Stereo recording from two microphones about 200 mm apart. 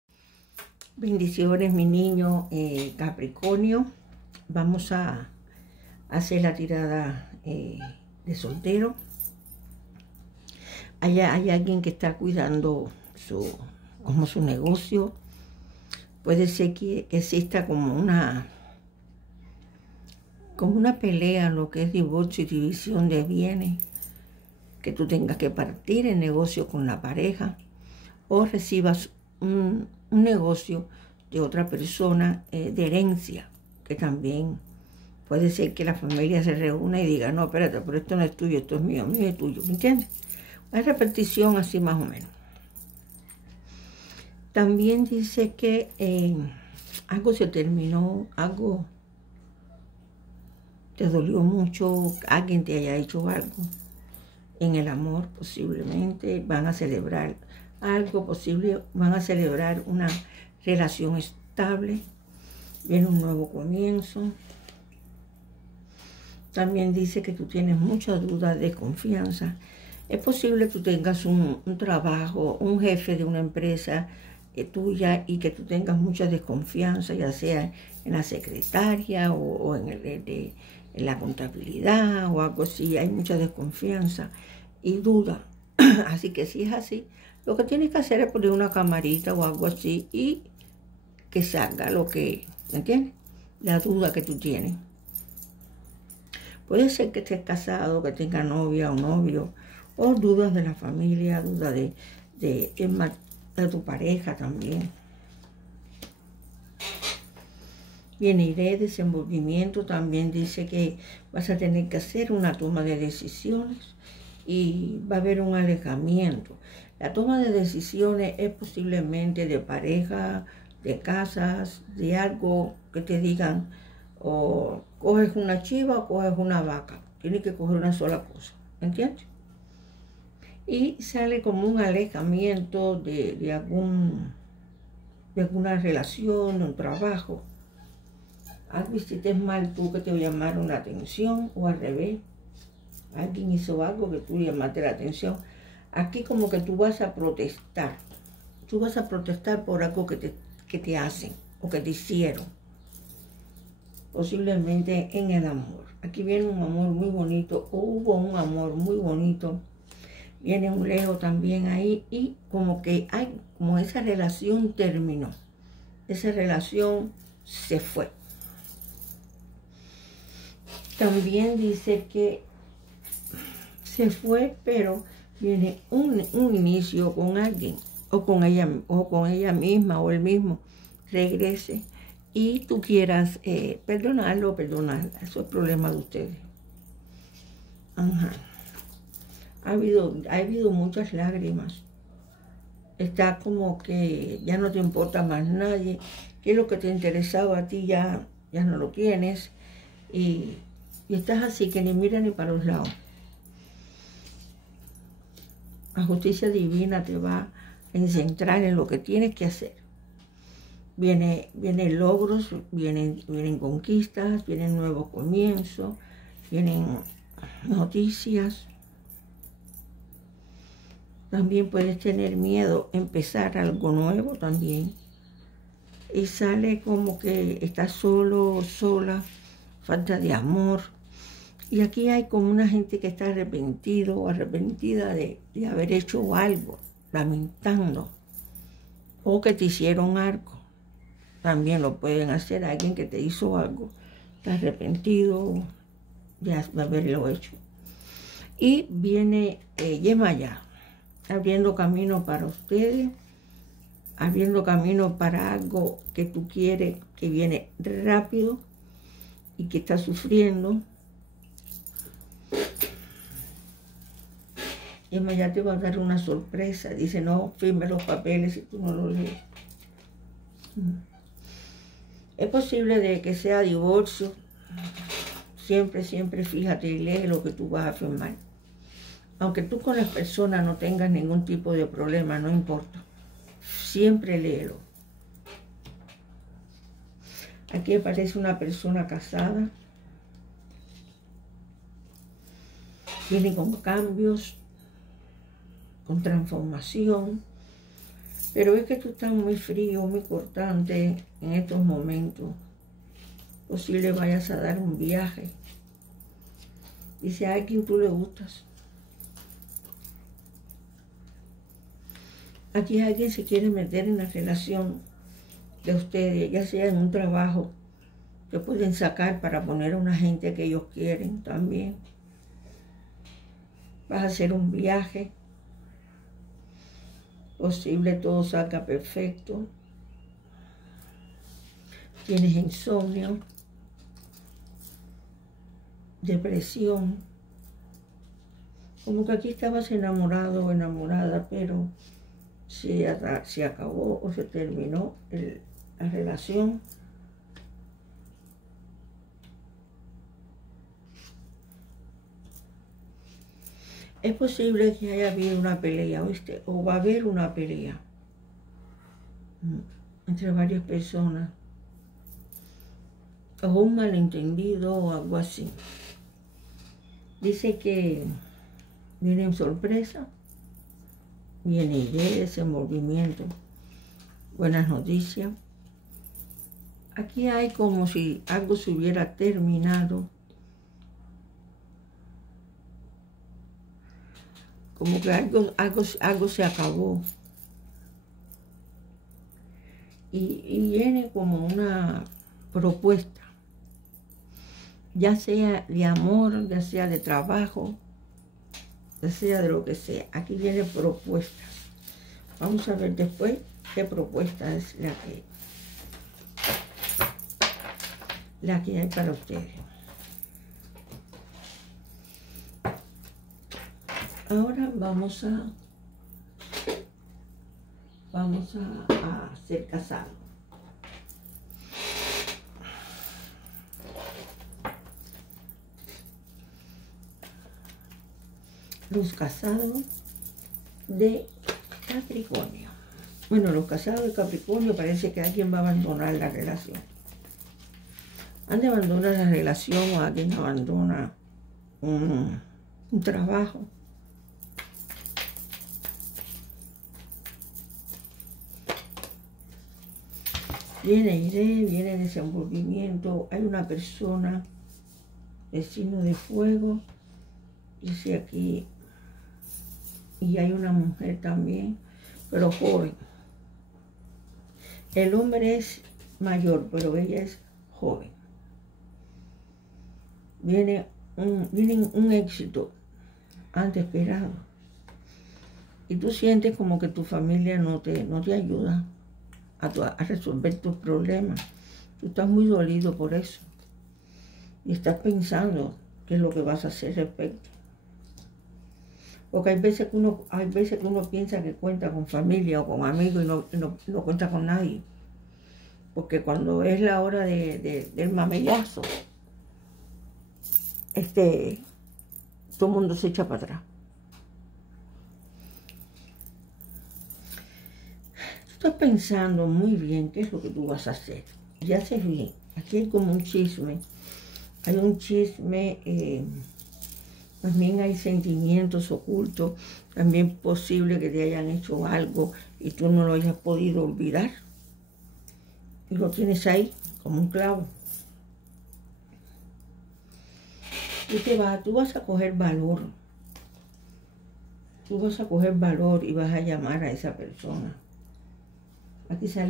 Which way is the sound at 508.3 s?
60° right (ahead or behind).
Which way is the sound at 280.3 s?
55° right (ahead or behind).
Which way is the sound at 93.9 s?
45° right (ahead or behind).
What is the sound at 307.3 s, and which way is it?
Speech, 55° right (ahead or behind).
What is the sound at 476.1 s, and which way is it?
Speech, 60° right (ahead or behind).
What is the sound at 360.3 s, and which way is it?
Speech, 55° right (ahead or behind).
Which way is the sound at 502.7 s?
15° right (ahead or behind).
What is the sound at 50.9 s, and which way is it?
Speech, 45° right (ahead or behind).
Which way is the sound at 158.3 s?
60° right (ahead or behind).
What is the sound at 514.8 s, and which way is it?
Speech, 55° right (ahead or behind).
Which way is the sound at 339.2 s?
60° right (ahead or behind).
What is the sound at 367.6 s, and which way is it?
Speech, 55° right (ahead or behind).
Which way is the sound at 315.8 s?
50° right (ahead or behind).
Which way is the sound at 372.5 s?
55° right (ahead or behind).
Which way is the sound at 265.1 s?
60° right (ahead or behind).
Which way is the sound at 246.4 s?
60° right (ahead or behind).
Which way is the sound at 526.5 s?
60° right (ahead or behind).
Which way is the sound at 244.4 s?
40° right (ahead or behind).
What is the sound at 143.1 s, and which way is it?
Speech, 55° right (ahead or behind).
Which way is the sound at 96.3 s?
45° right (ahead or behind).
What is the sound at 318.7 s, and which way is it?
Speech, 50° right (ahead or behind).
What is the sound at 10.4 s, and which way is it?
A woman's voice, 55° right (ahead or behind).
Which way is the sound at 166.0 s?
55° right (ahead or behind).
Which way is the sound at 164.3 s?
55° right (ahead or behind).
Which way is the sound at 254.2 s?
55° right (ahead or behind).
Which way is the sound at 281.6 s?
55° right (ahead or behind).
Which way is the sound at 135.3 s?
50° right (ahead or behind).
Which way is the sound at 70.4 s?
50° right (ahead or behind).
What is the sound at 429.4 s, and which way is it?
Speech, 60° right (ahead or behind).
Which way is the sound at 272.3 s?
60° right (ahead or behind).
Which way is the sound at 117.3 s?
55° right (ahead or behind).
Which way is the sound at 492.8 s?
55° right (ahead or behind).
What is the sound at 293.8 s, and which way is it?
Speech, 55° right (ahead or behind).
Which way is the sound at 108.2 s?
50° right (ahead or behind).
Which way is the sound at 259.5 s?
55° right (ahead or behind).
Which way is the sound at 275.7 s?
60° right (ahead or behind).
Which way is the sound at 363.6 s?
55° right (ahead or behind).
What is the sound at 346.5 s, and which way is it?
Speech, 60° right (ahead or behind).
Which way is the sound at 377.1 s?
60° right (ahead or behind).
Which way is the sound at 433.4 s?
60° right (ahead or behind).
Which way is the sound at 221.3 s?
55° right (ahead or behind).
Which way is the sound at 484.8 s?
60° right (ahead or behind).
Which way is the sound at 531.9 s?
60° right (ahead or behind).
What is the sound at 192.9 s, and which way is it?
Speech, 60° right (ahead or behind).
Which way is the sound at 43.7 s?
50° right (ahead or behind).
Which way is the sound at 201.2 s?
60° right (ahead or behind).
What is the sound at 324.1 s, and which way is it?
Speech, 55° right (ahead or behind).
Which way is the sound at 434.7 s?
45° right (ahead or behind).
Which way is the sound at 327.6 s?
55° right (ahead or behind).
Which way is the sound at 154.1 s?
60° right (ahead or behind).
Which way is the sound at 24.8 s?
45° right (ahead or behind).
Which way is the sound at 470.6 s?
55° right (ahead or behind).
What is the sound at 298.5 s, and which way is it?
Speech, 55° right (ahead or behind).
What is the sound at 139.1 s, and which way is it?
Speech, 60° right (ahead or behind).